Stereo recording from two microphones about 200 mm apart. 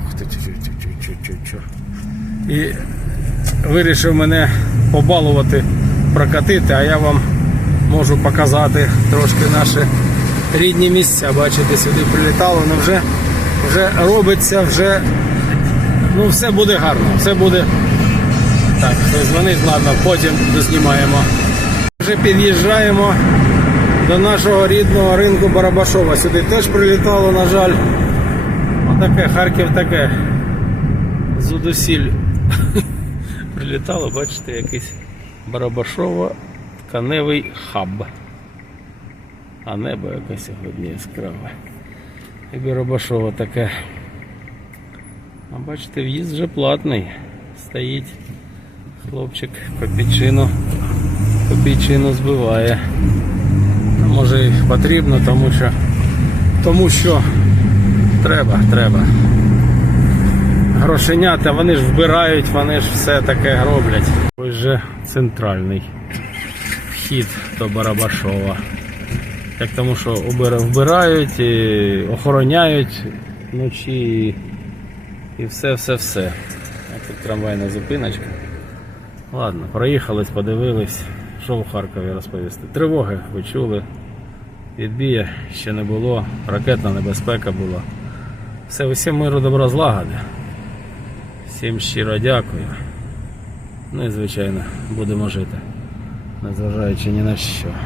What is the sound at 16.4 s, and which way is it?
Speech, 10° right (ahead or behind).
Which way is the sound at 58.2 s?
15° right (ahead or behind).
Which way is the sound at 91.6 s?
5° right (ahead or behind).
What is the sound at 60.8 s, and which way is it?
Speech, 10° right (ahead or behind).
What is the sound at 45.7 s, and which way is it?
Speech, 5° right (ahead or behind).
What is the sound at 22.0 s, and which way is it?
Speech, 5° right (ahead or behind).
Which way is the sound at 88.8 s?
5° right (ahead or behind).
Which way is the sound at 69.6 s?
10° right (ahead or behind).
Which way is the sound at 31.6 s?
5° right (ahead or behind).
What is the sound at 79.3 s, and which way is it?
Speech, 10° right (ahead or behind).